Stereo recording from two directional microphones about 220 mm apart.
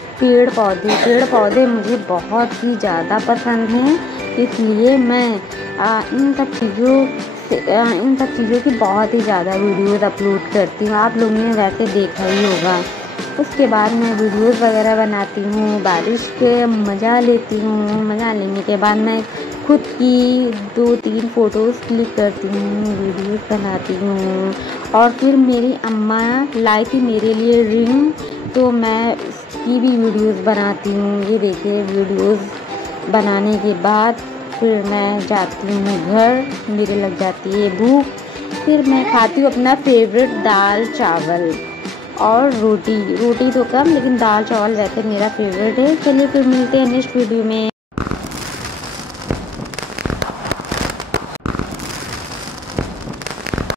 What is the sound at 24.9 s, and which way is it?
A woman's voice, 15° left (ahead or behind).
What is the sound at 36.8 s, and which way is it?
A woman's voice, 15° left (ahead or behind).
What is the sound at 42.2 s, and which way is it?
A woman's voice, 20° left (ahead or behind).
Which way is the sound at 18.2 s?
20° left (ahead or behind).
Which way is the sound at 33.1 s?
20° left (ahead or behind).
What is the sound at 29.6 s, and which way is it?
Music, 15° left (ahead or behind).